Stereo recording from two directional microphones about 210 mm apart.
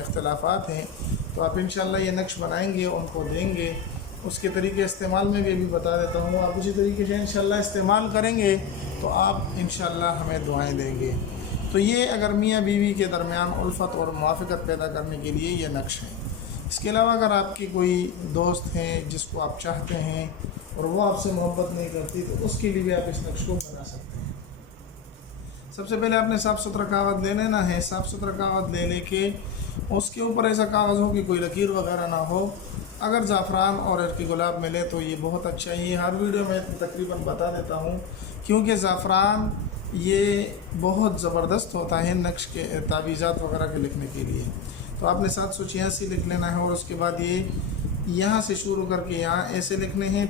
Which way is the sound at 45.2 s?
60° left (ahead or behind).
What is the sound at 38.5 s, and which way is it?
Speech, 55° left (ahead or behind).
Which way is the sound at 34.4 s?
55° left (ahead or behind).